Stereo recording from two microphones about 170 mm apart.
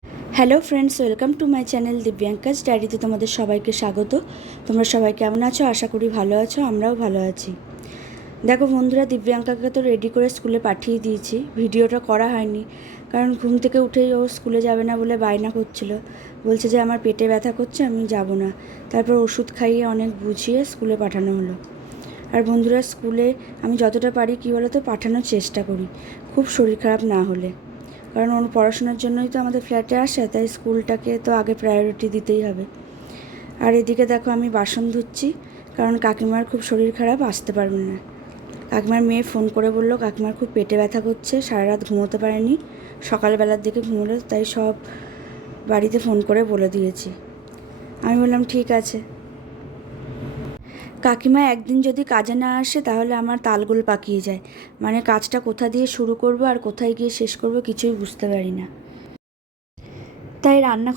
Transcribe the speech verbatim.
Hello friends, welcome to my channel Divyanka's ডায়েরিতে তোমাদের সবাইকে স্বাগত। তোমরা সবাই কেমন আছো? আশা করি ভালো আছো, আমরাও ভালো আছি। দেখো বন্ধুরা, দিব্যাঙ্কাকে তো রেডি করে স্কুলে পাঠিয়ে দিয়েছি। ভিডিওটা করা হয়নি কারণ ঘুম থেকে উঠেই ও স্কুলে যাবে না বলে বায়না করছিল, বলছে যে আমার পেটে ব্যথা করছে, আমি যাব না। তারপর ওষুধ খাইয়ে অনেক বুঝিয়ে স্কুলে পাঠানো হলো। আর বন্ধুরা, স্কুলে আমি যতটা পারি কী বলো তো পাঠানোর চেষ্টা করি, খুব শরীর খারাপ না হলে, কারণ ওর পড়াশোনার জন্যই তো আমাদের ফ্ল্যাটে আসে, তাই স্কুলটাকে তো আগে প্রায়োরিটি দিতেই হবে। আর এদিকে দেখো আমি বাসন ধুচ্ছি, কারণ কাকিমার খুব শরীর খারাপ, আসতে পারবে না। কাকিমার মেয়ে ফোন করে বললো কাকিমার খুব পেটে ব্যথা করছে, সারা রাত ঘুমোতে পারেনি, সকালবেলার দিকে ঘুমোলো, তাই সব বাড়িতে ফোন করে বলে দিয়েছি। আমি বললাম ঠিক আছে। কাকিমা একদিন যদি কাজে না আসে তাহলে আমার তালগোল পাকিয়ে যায়, মানে কাজটা কোথা দিয়ে শুরু করব আর কোথায় গিয়ে শেষ করব কিছুই বুঝতে পারি না। তাই রান্না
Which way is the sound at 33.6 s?
55° right (ahead or behind).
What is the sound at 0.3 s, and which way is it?
A woman's voice, 50° right (ahead or behind).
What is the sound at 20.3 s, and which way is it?
A woman's voice, 50° right (ahead or behind).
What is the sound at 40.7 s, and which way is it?
A woman's voice, 55° right (ahead or behind).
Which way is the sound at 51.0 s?
55° right (ahead or behind).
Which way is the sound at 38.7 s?
55° right (ahead or behind).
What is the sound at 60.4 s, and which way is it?
Speech, 50° right (ahead or behind).